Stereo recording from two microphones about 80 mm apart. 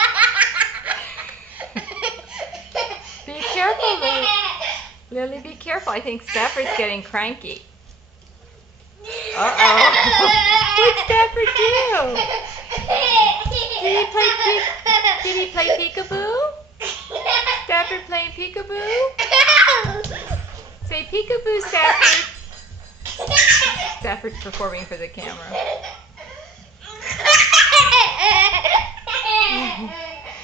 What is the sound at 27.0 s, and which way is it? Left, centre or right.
Laughter, centre.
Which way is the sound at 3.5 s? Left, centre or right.
Centre.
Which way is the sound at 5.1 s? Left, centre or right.
Centre.